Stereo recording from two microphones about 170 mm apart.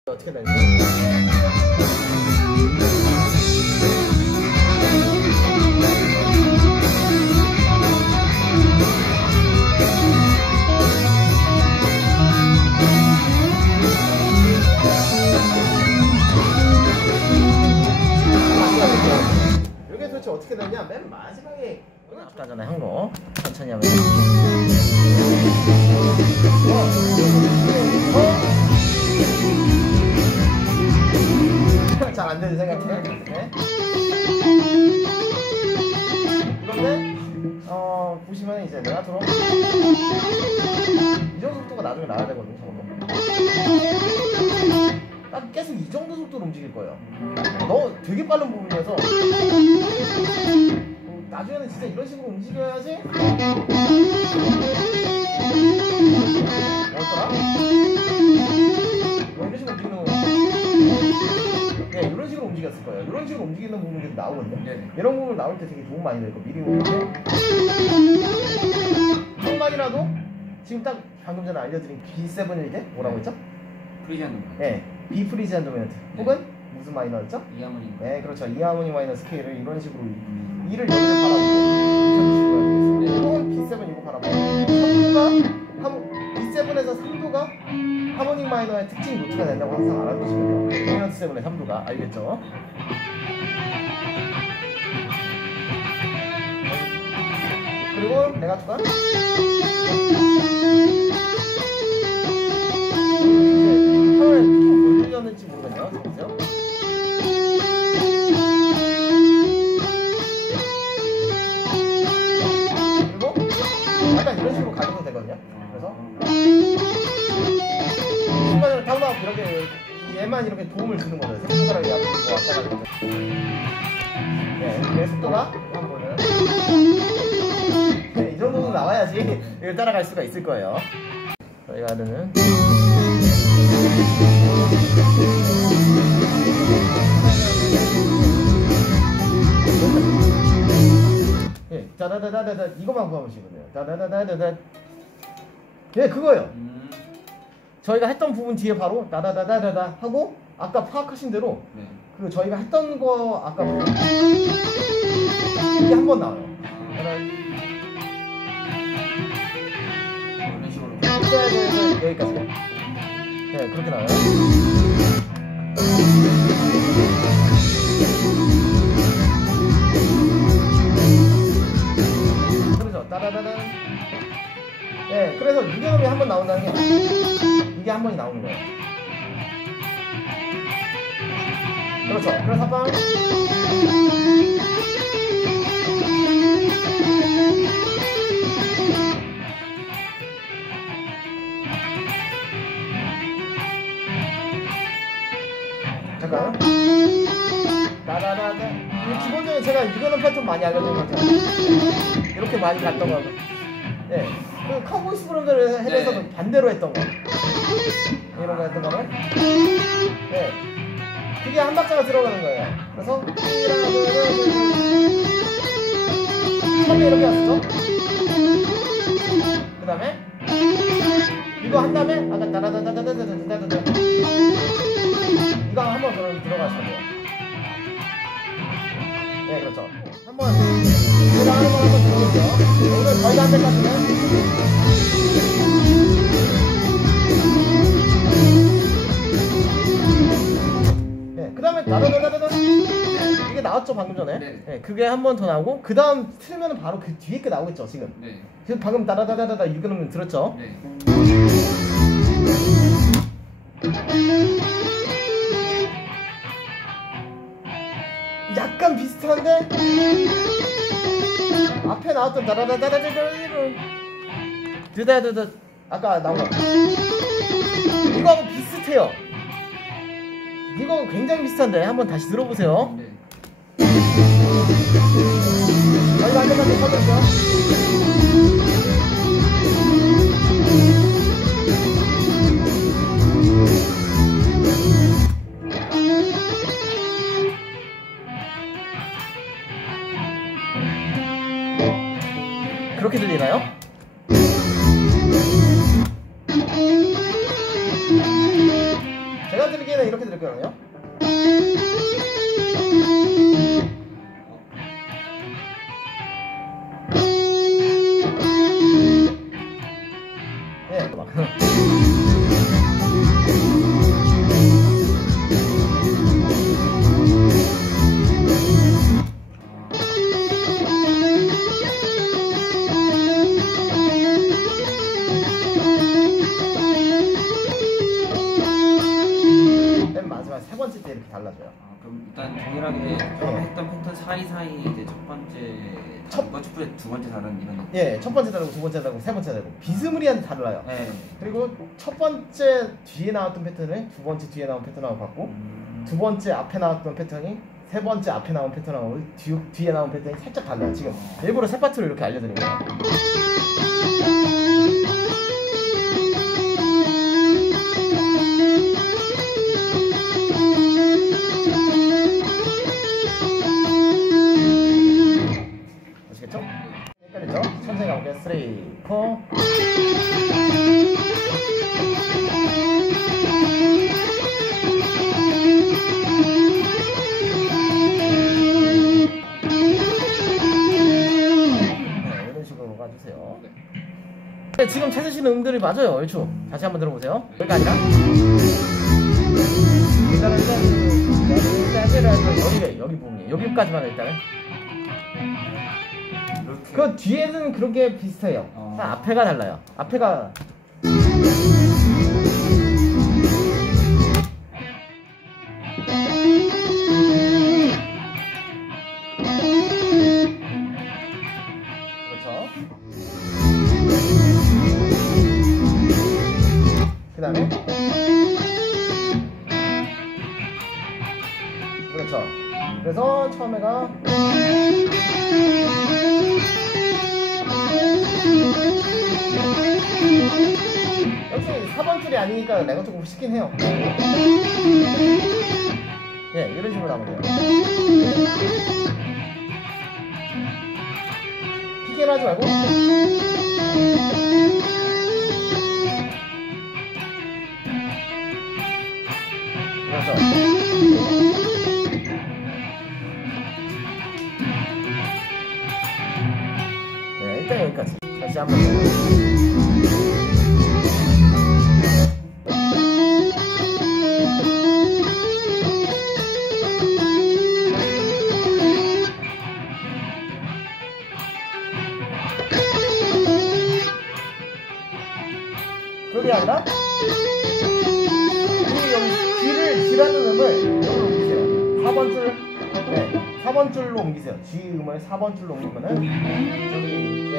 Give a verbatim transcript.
어떻게 된 거야? 이게 도대체 어떻게 되냐? 맨 마지막에 앞다잖아 형로 천천히 하면 어. 어. 잘 안 되는 생각해. 네? 그런데 어 보시면 이제 내가 들어 이 정도 속도가 나중에 나와야 되거든요. 저것도 딱 계속 이 정도 속도로 움직일 거예요. 너 되게 빠른 부분이어서 나중에는 진짜 이런 식으로 움직여야지. 뭐였더라? 뭐 이런 식으로 움직이는 거. 네, 이런 식으로 움직였을 거예요. 이런 식으로 움직이는 부분들이 나오거든요. 네. 이런 부분 나올 때 되게 도움 많이 될 거. 미리 오는데 한마디라도 지금 딱 방금 전에 알려드린 비 세븐일 때 뭐라고 했죠? 프리지안 도미넌트. 네, 비 프리지안 도미넌트. 네. 혹은 무슨 마이너였죠? 이 하모니. 네, 그렇죠. 이 하모니 마이너 스케일을 이런 식으로 음. 이를 여기를 바라보고 네. 혹은 비 세븐 이거 바라보고 삼 도가 비 세븐에서 삼 도가 하모닉 마이너의 특징 노트가 된다고 항상 알아두시면 돼요. 도미넌트 세븐의 삼 도가 알겠죠? 그리고 레가토가 팔을 뭘 들렸는지 모르겠네요. 보세요. 그리고 약간 이런 식으로 가져도 되거든요. 그래서 순간적으로 다운하고 이렇게 얘만 이렇게 도움을 주는 거죠. 손가락이 앞으로 왔다 갔다. 네, 내 속도가 한 번은 네, 이 정도는 나와야지 이걸 따라갈 수가 있을 거예요. 저희가 하는 예, 다다다다다다 이거만 구하시면 돼요. 다다다다다다 예, 그거예요. 음. 저희가 했던 부분 뒤에 바로 다다다다다다 하고 아까 파악하신 대로 네. 그 저희가 했던 거 아까 이게 한 번 나와요. 이런 식으로 써야 돼서 여기까지. 네, 그렇게 나와요. 그렇죠. 따다다단. 네, 그래서 유경음이 한 번 나온다는 게 이게 한 번이 나오는 거예요. 그렇죠. 그래서 합방. 잠깐. 따다다다. 기본적인 제가 이거는 패턴 많이 알려드린 것 같아요. 이렇게 많이 갔던 거고. 네. 그 카우보이스 프롬들을 해내서 네. 반대로 했던 거. 이런 거 했던 거는. 네. 그게 한 박자가 들어가는 거예요. 그래서 처음에 이렇게 왔었죠? 그 다음에 이거 한 다음에 아까 따라다다다다다다다다 이거 한번 들어가시면 돼요. 네, 그렇죠. 한번 이거 하는 거 한번 들어보세요. 오늘 저희가 한 때까지는 그 다음에 나다다다다다 이게 나왔죠 방금 전에. 네. 네, 그게 한 번 더 나오고 그 다음 틀면은 바로 그 뒤에 게 나오겠죠 지금. 네. 지금 방금 나다다다다다 이거는 들었죠. 네. 약간 비슷한데? 앞에 나왔던 다라다다다다다를 드다드다 아까 나온 거 이거하고 비슷해요. 이거 굉장히 비슷한데 한번 다시 들어보세요. 빨리 안전하게 서보세요. 그렇게 들리나요? 제가 들기에는 이렇게 들릴 거거든요. 네, 막. 세 번째 때 이렇게 달라져요. 아, 그럼 일단 동일하게 처음 했던 패턴 사이사이 이제 첫 번째 첫 번째 두 번째 다른 이런. 예, 첫 번째 다르고 두 번째 다르고 세 번째 다르고 비스무리한데 달라요. 네. 그리고 첫 번째 뒤에 나왔던 패턴을 두 번째 뒤에 나온 패턴하고 같고 음... 두 번째 앞에 나왔던 패턴이 세 번째 앞에 나온 패턴하고 뒤, 뒤에 나온 패턴이 살짝 달라요. 지금 일부러 세 파트를 이렇게 알려드린 거예요. 헷갈리죠? 천천히 가볼게요. 삼, 사 네, 이런 식으로 가주세요. 네, 지금 찾으시는 음들이 맞아요. 얼추 다시 한번 들어보세요. 여기가 아니라 여기, 여기 부분이에요. 여기까지만 일단은. 그 뒤에는 그렇게 비슷해요. 어. 앞에가 달라요. 앞에가 그렇죠. 그 다음에 그렇죠. 그래서 처음에가 역시 사 번 줄이 아니니까 내가 조금 쉽긴 해요. 예, 이런 식으로 나오면 돼요. 피게임 하지 말고 그렇죠. 네, 일단 여기까지 다시 한번 그게 아니라 이 여기 G를 G라는 음을 여기로 옮기세요. 사 번 줄, 네, 사 번 줄로 옮기세요. G 음을 사 번 줄로 옮기면은 저기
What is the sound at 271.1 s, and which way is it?
Speech, centre (ahead or behind).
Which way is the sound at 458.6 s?
20° left (ahead or behind).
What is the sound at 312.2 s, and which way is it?
Music, 20° left (ahead or behind).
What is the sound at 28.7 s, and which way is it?
Music, 65° right (ahead or behind).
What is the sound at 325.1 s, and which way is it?
Music, 20° left (ahead or behind).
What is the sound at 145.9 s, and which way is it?
A man's voice, centre (ahead or behind).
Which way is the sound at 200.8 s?
20° left (ahead or behind).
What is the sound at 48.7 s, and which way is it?
Music, 20° left (ahead or behind).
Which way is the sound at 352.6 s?
20° left (ahead or behind).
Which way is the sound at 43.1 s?
20° left (ahead or behind).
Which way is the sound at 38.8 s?
20° left (ahead or behind).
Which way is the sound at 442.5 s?
20° left (ahead or behind).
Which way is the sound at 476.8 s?
20° left (ahead or behind).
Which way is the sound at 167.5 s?
65° right (ahead or behind).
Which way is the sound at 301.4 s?
20° left (ahead or behind).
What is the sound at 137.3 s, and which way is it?
Music, 65° right (ahead or behind).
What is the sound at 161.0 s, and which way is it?
Music, 20° left (ahead or behind).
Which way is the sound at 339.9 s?
Centre (ahead or behind).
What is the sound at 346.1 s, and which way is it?
Speech, centre (ahead or behind).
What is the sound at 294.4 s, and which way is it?
Music, 20° left (ahead or behind).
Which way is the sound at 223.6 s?
20° left (ahead or behind).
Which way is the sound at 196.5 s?
20° left (ahead or behind).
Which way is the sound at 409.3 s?
20° left (ahead or behind).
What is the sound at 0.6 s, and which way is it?
Music, 20° left (ahead or behind).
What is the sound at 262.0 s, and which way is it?
Speech, centre (ahead or behind).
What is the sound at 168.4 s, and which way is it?
Music, 20° left (ahead or behind).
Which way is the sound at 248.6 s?
Centre (ahead or behind).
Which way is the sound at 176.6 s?
20° left (ahead or behind).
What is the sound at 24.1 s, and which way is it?
Music, 20° left (ahead or behind).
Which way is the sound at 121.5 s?
20° left (ahead or behind).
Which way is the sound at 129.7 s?
10° right (ahead or behind).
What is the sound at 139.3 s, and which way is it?
Music, 20° left (ahead or behind).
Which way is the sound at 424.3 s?
20° left (ahead or behind).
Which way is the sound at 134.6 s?
55° left (ahead or behind).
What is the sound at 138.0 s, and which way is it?
Music, 20° left (ahead or behind).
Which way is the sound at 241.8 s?
20° left (ahead or behind).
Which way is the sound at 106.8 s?
20° left (ahead or behind).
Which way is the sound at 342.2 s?
Centre (ahead or behind).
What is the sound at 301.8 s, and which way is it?
Music, 20° left (ahead or behind).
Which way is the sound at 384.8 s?
10° right (ahead or behind).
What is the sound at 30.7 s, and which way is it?
Music, 20° left (ahead or behind).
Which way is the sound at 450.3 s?
20° left (ahead or behind).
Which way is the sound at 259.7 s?
20° left (ahead or behind).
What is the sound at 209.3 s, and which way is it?
Music, 20° left (ahead or behind).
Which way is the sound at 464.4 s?
20° left (ahead or behind).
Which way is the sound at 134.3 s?
20° left (ahead or behind).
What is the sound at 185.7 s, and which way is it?
Music, 20° left (ahead or behind).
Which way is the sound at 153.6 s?
20° left (ahead or behind).